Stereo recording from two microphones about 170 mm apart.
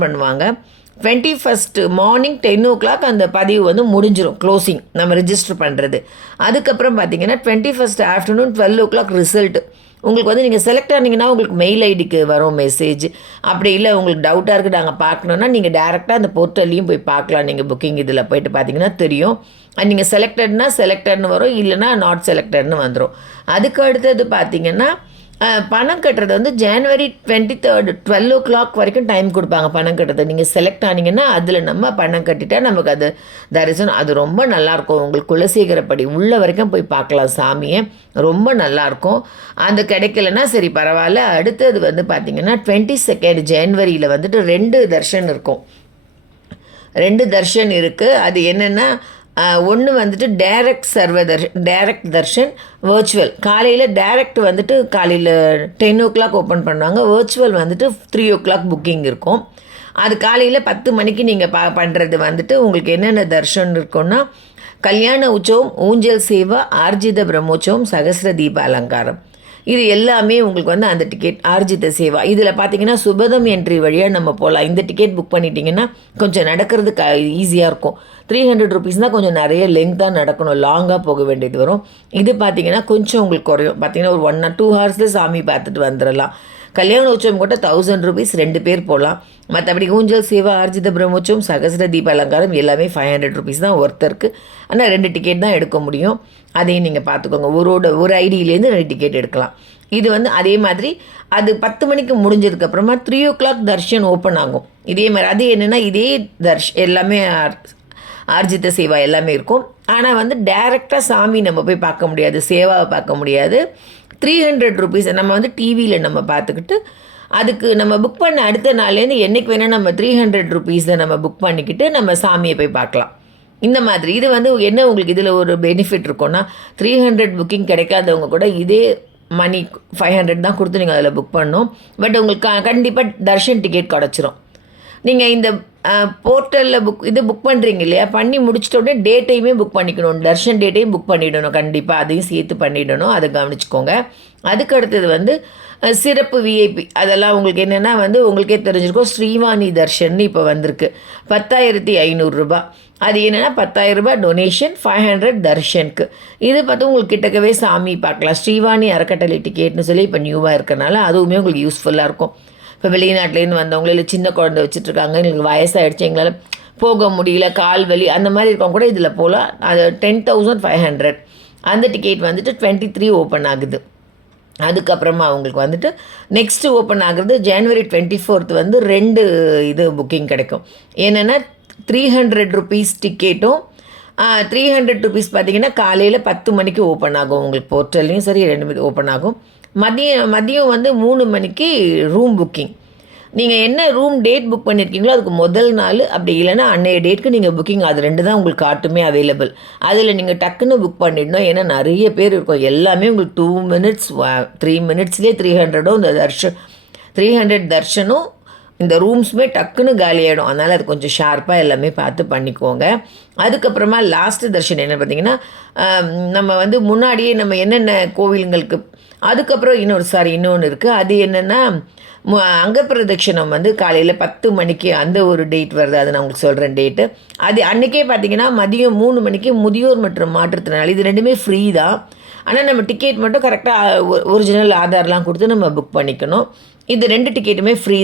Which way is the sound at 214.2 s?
45° right (ahead or behind).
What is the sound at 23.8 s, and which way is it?
Speech, 50° right (ahead or behind).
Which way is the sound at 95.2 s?
45° right (ahead or behind).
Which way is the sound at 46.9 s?
45° right (ahead or behind).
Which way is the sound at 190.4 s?
45° right (ahead or behind).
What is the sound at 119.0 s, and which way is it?
Speech, 40° right (ahead or behind).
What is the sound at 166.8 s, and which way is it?
Speech, 40° right (ahead or behind).